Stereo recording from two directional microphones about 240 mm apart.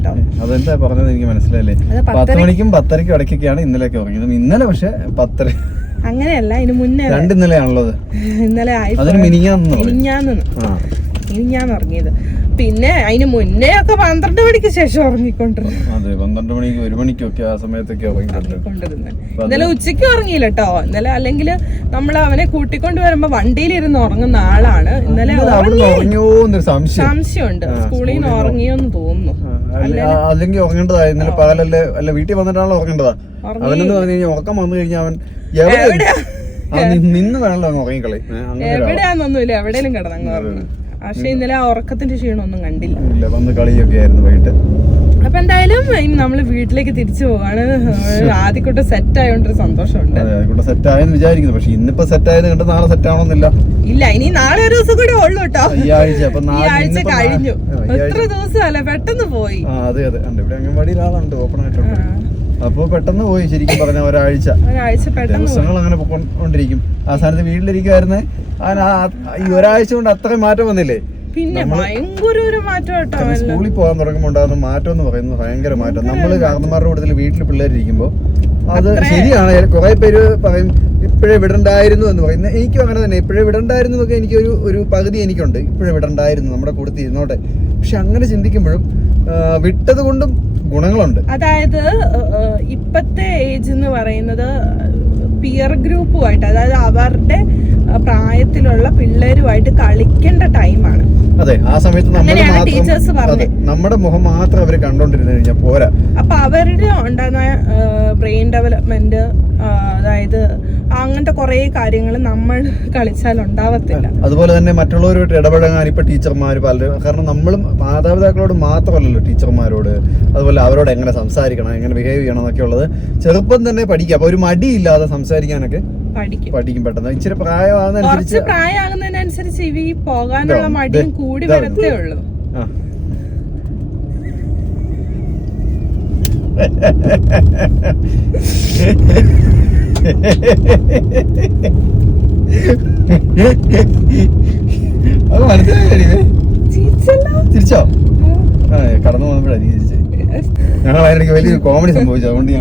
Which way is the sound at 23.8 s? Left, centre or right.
Left.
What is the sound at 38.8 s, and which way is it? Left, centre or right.
Speech, left.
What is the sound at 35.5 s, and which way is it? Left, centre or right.
Speech, centre.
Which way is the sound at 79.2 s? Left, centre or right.
Centre.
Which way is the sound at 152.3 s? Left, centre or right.
Left.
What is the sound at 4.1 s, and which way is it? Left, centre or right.
A man's voice, left.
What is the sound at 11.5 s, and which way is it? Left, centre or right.
Speech, left.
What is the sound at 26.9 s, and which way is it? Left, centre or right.
Speech, left.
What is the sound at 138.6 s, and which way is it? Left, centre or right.
Speech, centre.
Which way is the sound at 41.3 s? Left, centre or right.
Left.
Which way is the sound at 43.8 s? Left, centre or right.
Centre.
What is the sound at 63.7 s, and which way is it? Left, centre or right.
Speech, left.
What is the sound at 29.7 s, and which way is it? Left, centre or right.
Speech, left.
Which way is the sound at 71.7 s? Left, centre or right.
Left.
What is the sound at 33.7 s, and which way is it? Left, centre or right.
Speech, left.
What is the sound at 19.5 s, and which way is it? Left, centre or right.
Speech, left.